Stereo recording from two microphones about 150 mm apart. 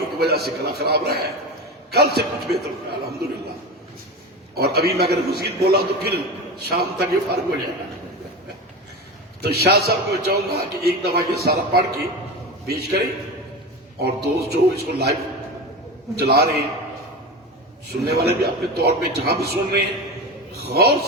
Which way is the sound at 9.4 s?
90° right.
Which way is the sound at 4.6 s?
90° right.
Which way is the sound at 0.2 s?
90° right.